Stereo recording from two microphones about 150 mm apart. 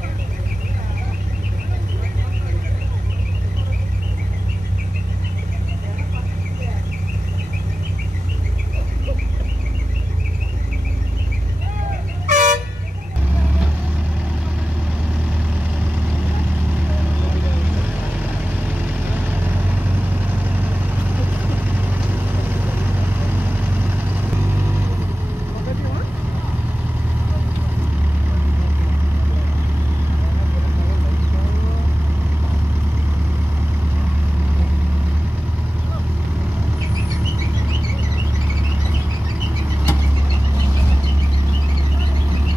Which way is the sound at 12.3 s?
55° right (ahead or behind).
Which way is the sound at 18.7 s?
10° right (ahead or behind).